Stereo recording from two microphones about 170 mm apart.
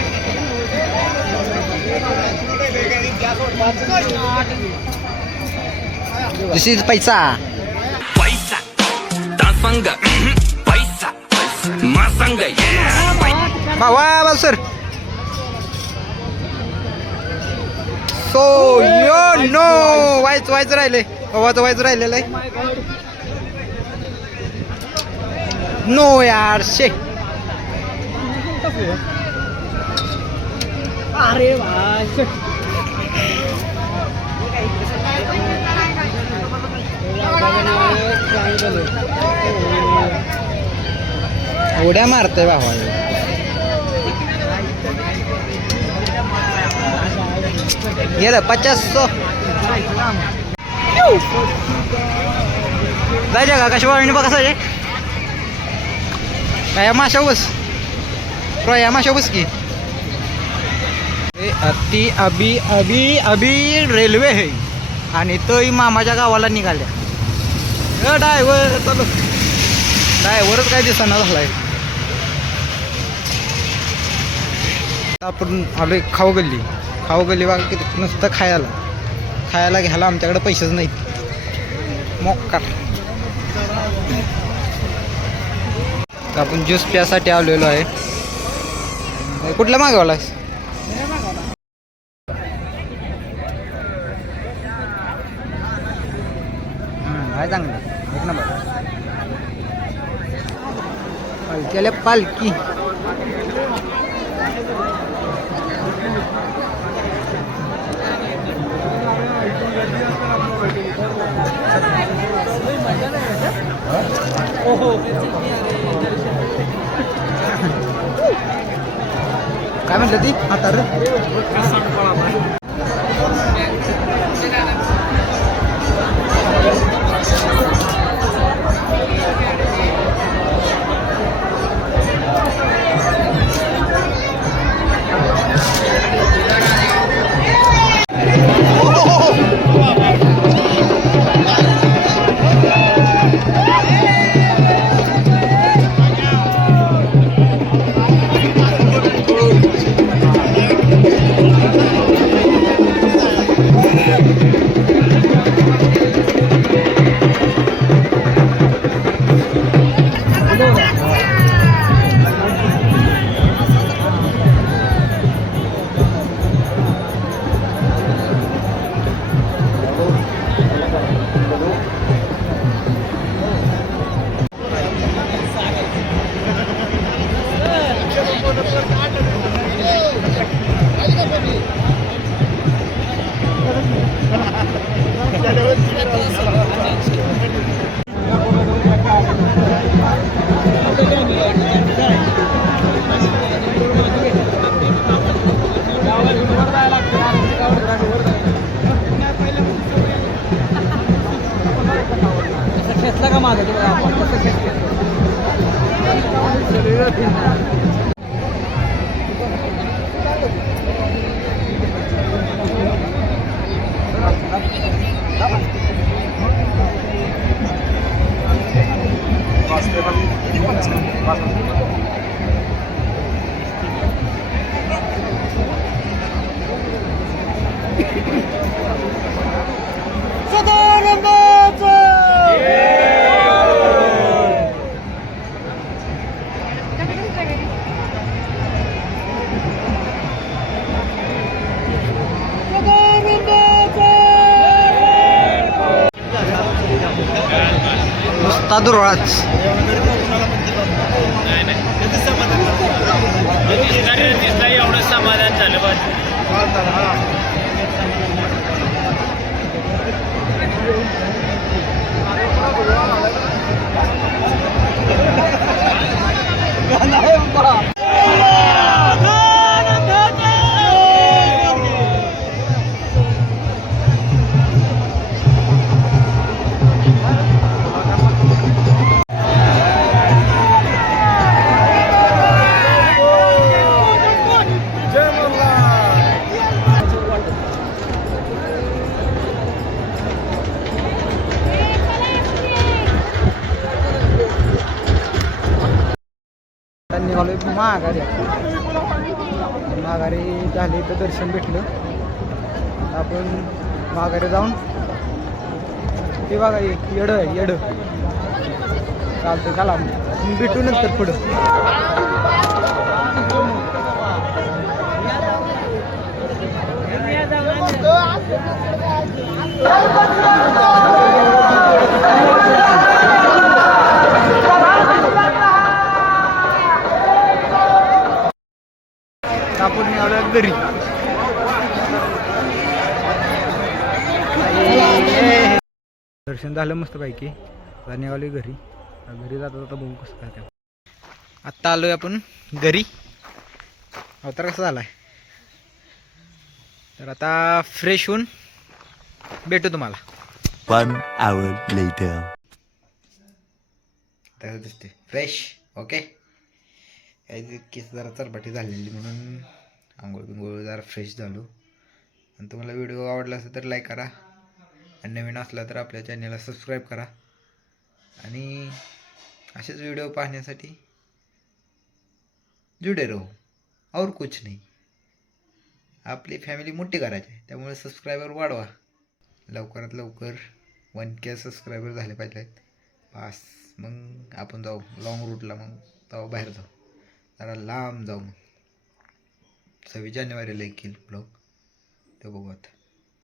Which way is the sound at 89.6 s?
15° right (ahead or behind).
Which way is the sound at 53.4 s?
10° right (ahead or behind).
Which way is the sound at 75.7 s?
10° right (ahead or behind).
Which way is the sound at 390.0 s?
10° right (ahead or behind).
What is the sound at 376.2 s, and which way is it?
Speech, 10° right (ahead or behind).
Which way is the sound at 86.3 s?
5° right (ahead or behind).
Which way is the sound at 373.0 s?
10° right (ahead or behind).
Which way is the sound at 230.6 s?
90° right.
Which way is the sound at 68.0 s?
Centre (ahead or behind).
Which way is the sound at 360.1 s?
10° right (ahead or behind).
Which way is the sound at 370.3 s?
10° right (ahead or behind).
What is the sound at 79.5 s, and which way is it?
A man's voice, 10° left (ahead or behind).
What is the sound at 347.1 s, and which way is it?
Speech, centre (ahead or behind).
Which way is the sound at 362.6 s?
10° right (ahead or behind).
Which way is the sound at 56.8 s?
5° left (ahead or behind).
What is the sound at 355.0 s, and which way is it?
Speech, 10° right (ahead or behind).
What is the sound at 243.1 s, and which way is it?
Music, 55° right (ahead or behind).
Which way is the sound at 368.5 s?
15° right (ahead or behind).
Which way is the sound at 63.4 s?
10° right (ahead or behind).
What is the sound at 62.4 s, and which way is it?
Speech, 40° right (ahead or behind).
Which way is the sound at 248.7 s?
5° right (ahead or behind).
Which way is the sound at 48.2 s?
10° right (ahead or behind).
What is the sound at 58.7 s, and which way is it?
Speech, centre (ahead or behind).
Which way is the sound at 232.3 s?
80° right.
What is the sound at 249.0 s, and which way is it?
Speech, 5° right (ahead or behind).